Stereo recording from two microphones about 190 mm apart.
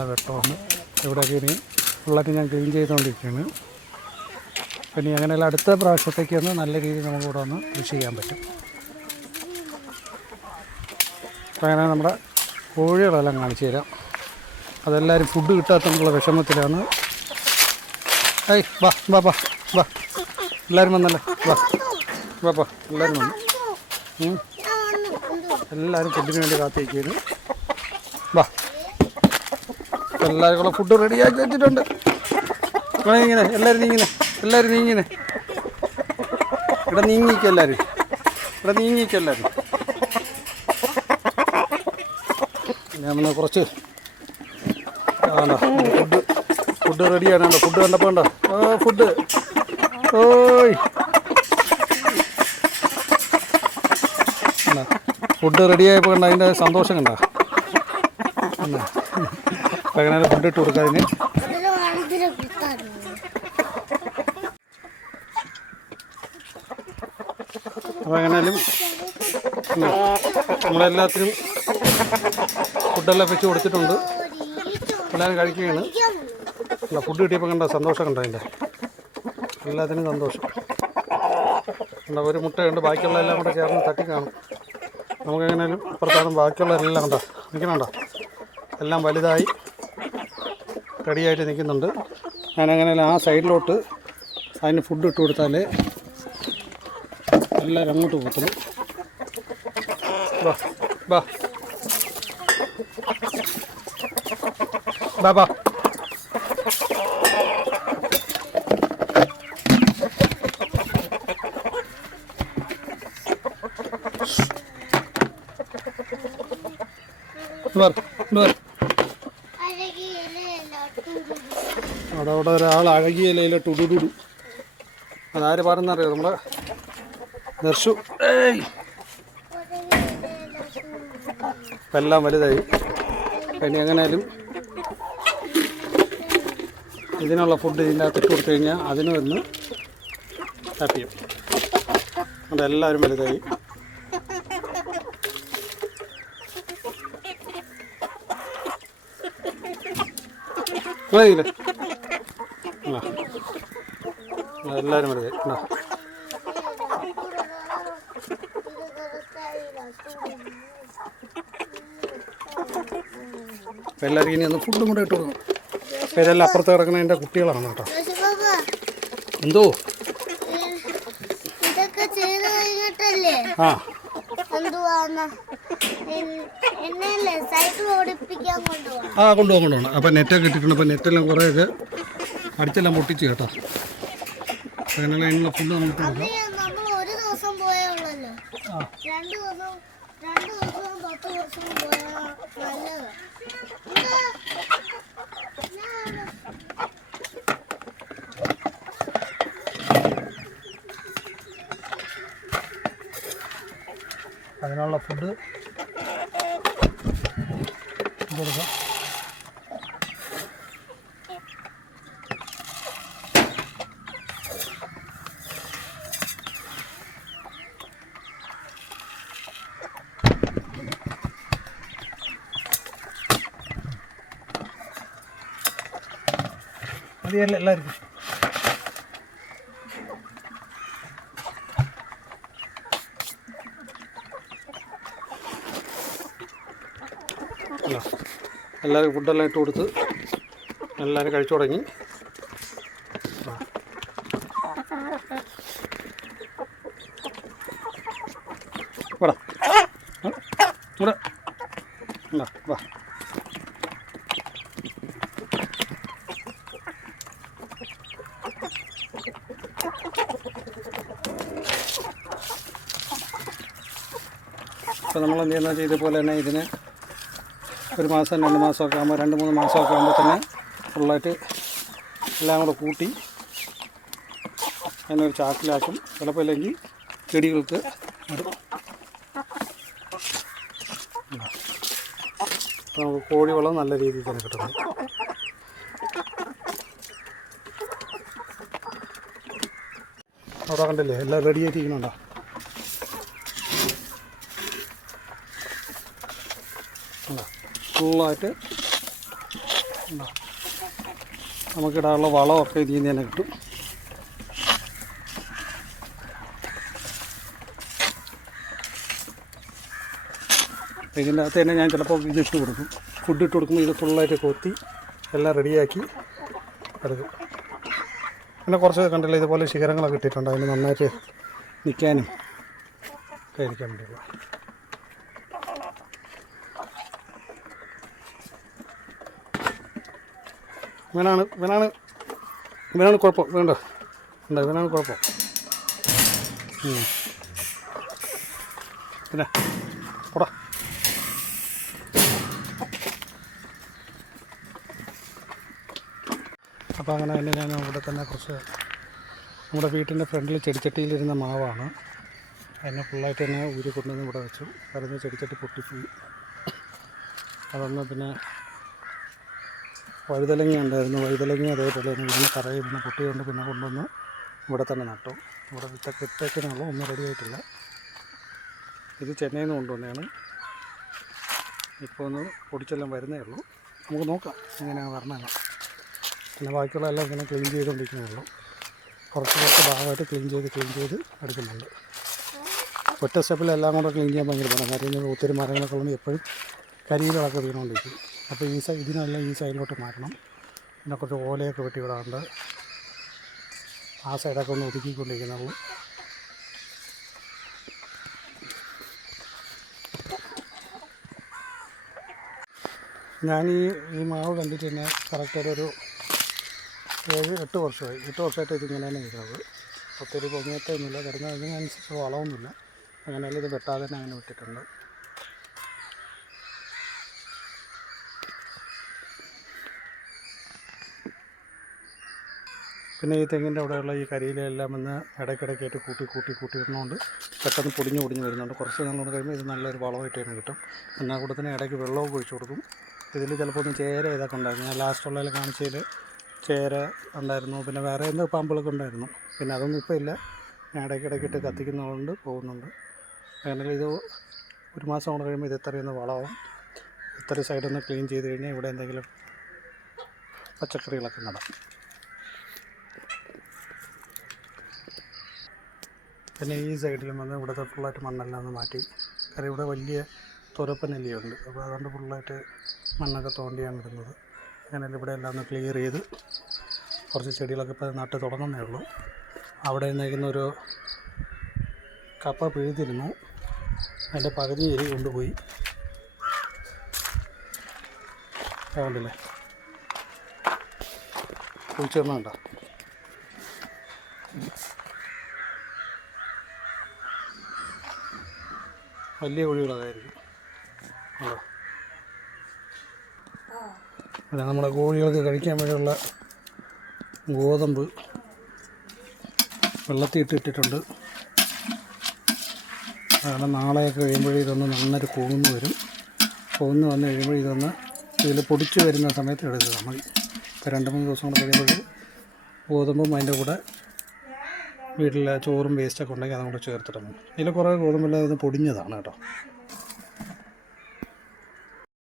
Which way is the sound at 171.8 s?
50° left (ahead or behind).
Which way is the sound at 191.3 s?
15° right (ahead or behind).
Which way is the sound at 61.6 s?
40° right (ahead or behind).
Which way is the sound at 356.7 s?
25° right (ahead or behind).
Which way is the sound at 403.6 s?
15° right (ahead or behind).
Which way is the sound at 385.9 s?
30° right (ahead or behind).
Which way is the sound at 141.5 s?
25° right (ahead or behind).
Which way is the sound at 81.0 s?
10° left (ahead or behind).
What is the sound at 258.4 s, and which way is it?
Chicken, 15° left (ahead or behind).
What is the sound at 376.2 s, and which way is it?
Squish, 30° right (ahead or behind).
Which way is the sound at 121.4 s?
30° right (ahead or behind).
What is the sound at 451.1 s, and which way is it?
A man's voice, 10° right (ahead or behind).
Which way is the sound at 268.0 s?
5° right (ahead or behind).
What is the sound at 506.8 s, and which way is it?
Speech, 10° left (ahead or behind).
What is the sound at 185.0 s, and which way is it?
A child's voice, 65° right (ahead or behind).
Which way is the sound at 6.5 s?
20° right (ahead or behind).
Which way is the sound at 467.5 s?
15° right (ahead or behind).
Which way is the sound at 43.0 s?
30° right (ahead or behind).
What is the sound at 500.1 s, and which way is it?
Speech, 20° left (ahead or behind).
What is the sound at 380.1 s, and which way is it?
Speech, 25° right (ahead or behind).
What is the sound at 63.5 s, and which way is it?
Chicken, 20° left (ahead or behind).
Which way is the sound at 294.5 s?
65° right (ahead or behind).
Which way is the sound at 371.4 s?
10° right (ahead or behind).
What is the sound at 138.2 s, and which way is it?
Speech, 15° right (ahead or behind).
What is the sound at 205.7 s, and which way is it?
Chicken, 30° left (ahead or behind).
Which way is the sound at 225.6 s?
10° right (ahead or behind).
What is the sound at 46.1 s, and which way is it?
Music, 25° left (ahead or behind).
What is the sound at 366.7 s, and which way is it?
A man's voice, 20° right (ahead or behind).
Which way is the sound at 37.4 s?
15° right (ahead or behind).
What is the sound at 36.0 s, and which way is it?
Chicken, 10° right (ahead or behind).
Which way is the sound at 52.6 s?
25° left (ahead or behind).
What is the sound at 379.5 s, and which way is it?
Speech, 10° right (ahead or behind).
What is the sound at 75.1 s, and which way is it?
A man's voice, 5° right (ahead or behind).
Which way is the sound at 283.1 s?
10° right (ahead or behind).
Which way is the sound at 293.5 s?
80° right.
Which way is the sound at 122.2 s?
20° right (ahead or behind).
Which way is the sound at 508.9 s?
10° left (ahead or behind).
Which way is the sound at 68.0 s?
5° right (ahead or behind).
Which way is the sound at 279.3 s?
10° left (ahead or behind).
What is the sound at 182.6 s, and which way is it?
A child's voice, 55° right (ahead or behind).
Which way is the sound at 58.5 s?
10° right (ahead or behind).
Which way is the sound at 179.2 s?
40° right (ahead or behind).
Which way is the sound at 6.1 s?
Centre (ahead or behind).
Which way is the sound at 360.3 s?
25° right (ahead or behind).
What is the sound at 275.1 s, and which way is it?
Speech, 5° right (ahead or behind).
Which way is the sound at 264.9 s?
10° left (ahead or behind).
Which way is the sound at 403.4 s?
15° right (ahead or behind).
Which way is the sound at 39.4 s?
25° right (ahead or behind).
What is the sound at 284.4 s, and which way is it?
Speech, 10° left (ahead or behind).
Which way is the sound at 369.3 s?
10° right (ahead or behind).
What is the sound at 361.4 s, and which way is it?
A man's voice, 15° right (ahead or behind).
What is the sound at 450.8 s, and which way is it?
Speech, 10° right (ahead or behind).